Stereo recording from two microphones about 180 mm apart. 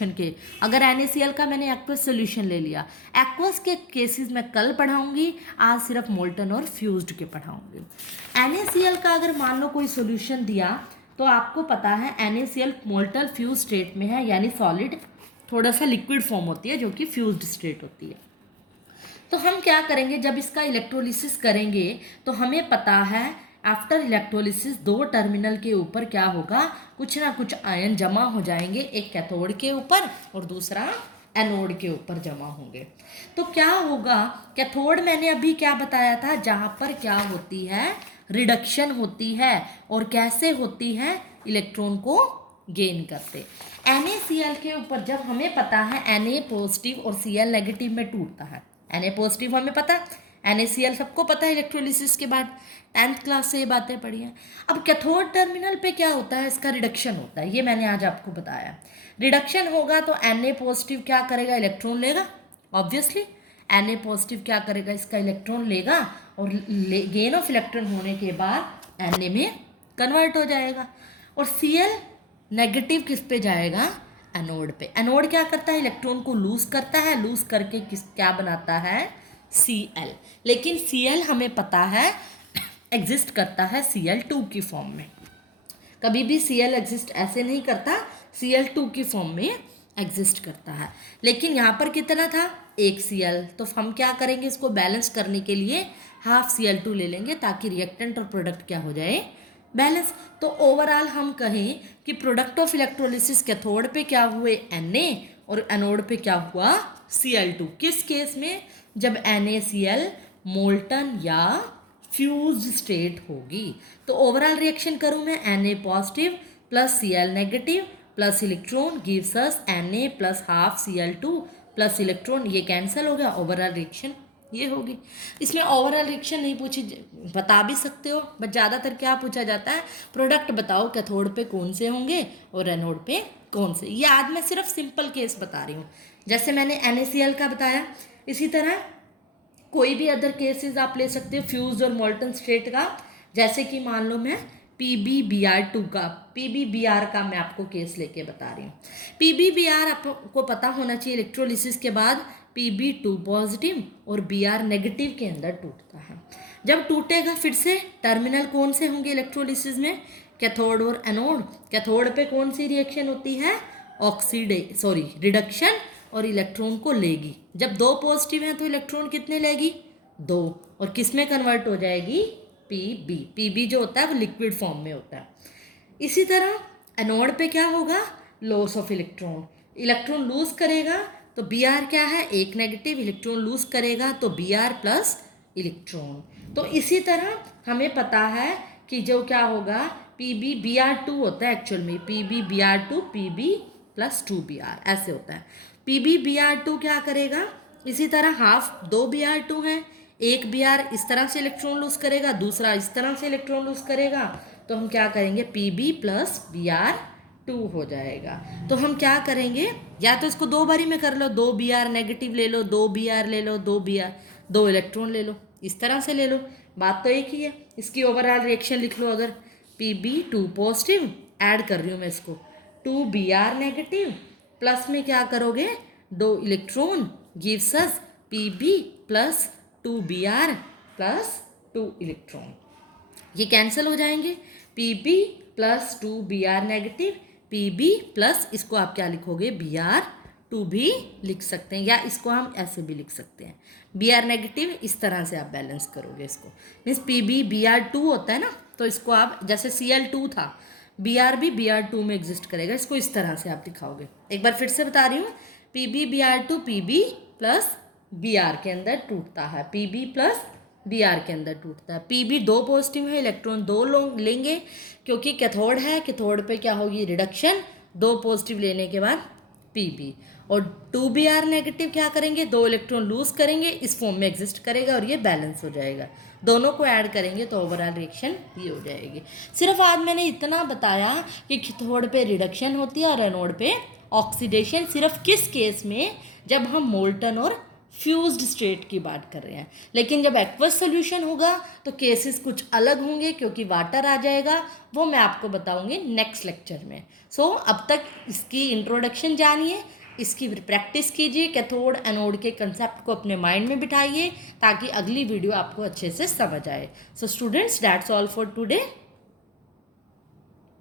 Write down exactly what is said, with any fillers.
के। अगर N A C L का मैंने एक्वस सोल्यूशन ले लिया, एक्वस के केसेस मैं कल पढ़ाऊंगी, आज सिर्फ मोल्टन और फ्यूज्ड के पढ़ाऊंगी। एन ए सी एल का अगर मान लो कोई सोल्यूशन दिया तो आपको पता है N A C L molten fuse state में है, यानी सॉलिड, थोड़ा सा लिक्विड फॉर्म होती है जो कि फ्यूज्ड स्टेट होती है। तो हम क्या करेंगे, जब इसका इलेक्ट्रोलिसिस करेंगे तो हमें पता है आफ्टर इलेक्ट्रोलिसिस दो टर्मिनल के ऊपर क्या होगा, कुछ ना कुछ आयन जमा हो जाएंगे, एक कैथोड के ऊपर और दूसरा एनोड के ऊपर जमा होंगे। तो क्या होगा, कैथोड मैंने अभी क्या बताया था, जहाँ पर क्या होती है, रिडक्शन होती है, और कैसे होती है, इलेक्ट्रॉन को गेन करते। एन ए सी एल के ऊपर जब हमें पता है एन ए पॉजिटिव और सी एल नेगेटिव में टूटता है, एन ए पॉजिटिव हमें पता है, एन ए सी एल सबको पता है इलेक्ट्रोलिसिस के बाद, टेंथ क्लास से ये बातें पढ़ी हैं। अब कैथोड टर्मिनल पे क्या होता है, इसका रिडक्शन होता है, ये मैंने आज आपको बताया। रिडक्शन होगा तो एन ए पॉजिटिव क्या करेगा, इलेक्ट्रॉन लेगा, ऑब्वियसली एन ए पॉजिटिव क्या करेगा, इसका इलेक्ट्रॉन लेगा और गेन ऑफ इलेक्ट्रॉन होने के बाद एन ए में कन्वर्ट हो जाएगा। और सी एल नेगेटिव किस पे जाएगा, एनोड पे। एनोड क्या करता है, इलेक्ट्रॉन को लूज करता है, लूज करके किस क्या बनाता है, सी एल। लेकिन सी एल हमें पता है एग्जिस्ट करता है सी एल टू की फॉर्म में, कभी भी सी एल एग्जिस्ट ऐसे नहीं करता, सी एल टू की फॉर्म में एग्जिस्ट करता है। लेकिन यहाँ पर कितना था, एक सी एल, तो हम क्या करेंगे, इसको बैलेंस करने के लिए हाफ सी एल टू ले लेंगे ताकि रिएक्टेंट और प्रोडक्ट क्या हो जाए, बैलेंस। तो ओवरऑल हम कहें कि प्रोडक्ट ऑफ इलेक्ट्रोलिसिस कैथोड पे क्या हुए, एन ए, और एनोड पे क्या हुआ, सी एल टू। किस केस में, जब N A C L molten या फ्यूज्ड स्टेट होगी। तो ओवरऑल रिएक्शन करूँ मैं, N A positive plus C L negative plus electron gives us N A plus half C L two plus electron, ये cancel हो गया, ओवरऑल रिएक्शन ये होगी। इसमें ओवरऑल रिएक्शन नहीं पूछी, बता भी सकते हो, बट ज़्यादातर क्या पूछा जाता है, प्रोडक्ट बताओ कैथोड पे कौन से होंगे और एनोड पे कौन से। ये आज मैं सिर्फ सिंपल केस बता रही हूँ, जैसे मैंने एन ए सी एल का बताया, इसी तरह कोई भी अदर केसेस आप ले सकते हो फ्यूज और मोल्टन स्टेट का। जैसे कि मान लो मैं P B B are to का, पी बी बी आर का मैं आपको केस लेके बता रही हूँ। पी बी बी आर आपको पता होना चाहिए, इलेक्ट्रोलिसिस के बाद पी बी टू पॉजिटिव और बी आर नेगेटिव के अंदर टूटता है। जब टूटेगा फिर से टर्मिनल कौन से होंगे इलेक्ट्रोलिसिस में, कैथोड और एनोड। कैथोड पे कौन सी रिएक्शन होती है, ऑक्सीडे सॉरी रिडक्शन, और इलेक्ट्रॉन को लेगी। जब दो पॉजिटिव हैं तो इलेक्ट्रॉन कितने लेगी, दो, और किस में कन्वर्ट हो जाएगी, पीबी। पीबी जो होता है वो लिक्विड फॉर्म में होता है। इसी तरह एनोड पे क्या होगा, loss of electron, electron lose करेगा तो बी आर क्या है, एक नेगेटिव, इलेक्ट्रॉन लूज करेगा तो बी आर प्लस इलेक्ट्रॉन। तो इसी तरह हमें पता है कि जो क्या होगा, P B B are to होता है एक्चुअल में, P B B are to P B plus to be are ऐसे होता है। P B B are to क्या करेगा, इसी तरह हाफ दो बी आर टू हैं, एक बी आर इस तरह से इलेक्ट्रॉन लूज करेगा, दूसरा इस तरह से इलेक्ट्रॉन लूज करेगा, तो हम क्या करेंगे, P B plus B are to हो जाएगा। तो हम क्या करेंगे, या तो इसको दो बारी में कर लो, दो बी आर नेगेटिव ले लो, दो बी आर ले लो, दो बी आर दो इलेक्ट्रॉन ले लो, इस तरह से ले लो, बात तो एक ही है। इसकी ओवरऑल रिएक्शन लिख लो, अगर P B to positive, add कर रही हूँ मैं इसको, to be are negative, plus में क्या करोगे, दो electron gives us P B plus to be are plus two electron. ये कैंसिल हो जाएंगे, P B plus to be are negative, P B plus इसको आप क्या लिखोगे, बी आर टू भी लिख सकते हैं, या इसको हम ऐसे भी लिख सकते हैं, बी आर नेगेटिव, इस तरह से आप बैलेंस करोगे इसको, means P B B are to होता है ना, तो इसको आप जैसे सी एल टू था, बी आर भी बी आर टू में एग्जिस्ट करेगा, इसको इस तरह से आप दिखाओगे। एक बार फिर से बता रही हूँ, P B B are to P B plus B are के अंदर टूटता है, P B plus B are के अंदर टूटता है। पी बी दो पॉजिटिव है, इलेक्ट्रॉन दो लोग लेंगे क्योंकि कैथोड है, कैथोड पे क्या होगी, रिडक्शन, दो पॉजिटिव लेने के बाद पी बी, और टू बी आर नेगेटिव क्या करेंगे, दो इलेक्ट्रॉन लूज करेंगे, इस फॉर्म में एग्जिस्ट करेगा और ये बैलेंस हो जाएगा। दोनों को ऐड करेंगे तो ओवरऑल रिएक्शन ये हो जाएगी। सिर्फ आज मैंने इतना बताया कि कैथोड पे रिडक्शन होती है और एनोड पे ऑक्सीडेशन, सिर्फ किस केस में, जब हम मोल्टन और फ्यूज्ड स्टेट की बात कर रहे हैं। लेकिन जब एक्वस सोल्यूशन होगा तो केसेस कुछ अलग होंगे, क्योंकि वाटर आ जाएगा, वो मैं आपको बताऊंगी नेक्स्ट लेक्चर में। सो so, अब तक इसकी इंट्रोडक्शन जानिए, इसकी प्रैक्टिस कीजिए, कैथोड एनोड के कंसेप्ट को अपने माइंड में बिठाइए ताकि अगली वीडियो आपको अच्छे से समझ आए। So students, that's all for today.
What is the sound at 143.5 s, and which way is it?
A woman's voice, 60° left (ahead or behind).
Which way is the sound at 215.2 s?
50° left (ahead or behind).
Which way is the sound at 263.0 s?
60° left (ahead or behind).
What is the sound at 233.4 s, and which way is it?
A woman's voice, 55° left (ahead or behind).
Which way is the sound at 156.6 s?
60° left (ahead or behind).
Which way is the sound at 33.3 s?
65° left (ahead or behind).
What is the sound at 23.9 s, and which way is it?
A woman's voice, 60° left (ahead or behind).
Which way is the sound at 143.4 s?
60° left (ahead or behind).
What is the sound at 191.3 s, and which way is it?
A woman's voice, 60° left (ahead or behind).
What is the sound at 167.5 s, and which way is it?
A woman's voice, 60° left (ahead or behind).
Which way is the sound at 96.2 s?
60° left (ahead or behind).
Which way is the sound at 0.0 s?
50° left (ahead or behind).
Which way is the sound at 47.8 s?
60° left (ahead or behind).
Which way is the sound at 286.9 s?
45° left (ahead or behind).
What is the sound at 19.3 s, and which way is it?
A woman's voice, 55° left (ahead or behind).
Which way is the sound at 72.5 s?
60° left (ahead or behind).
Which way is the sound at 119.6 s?
60° left (ahead or behind).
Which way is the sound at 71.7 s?
65° left (ahead or behind).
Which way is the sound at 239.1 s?
60° left (ahead or behind).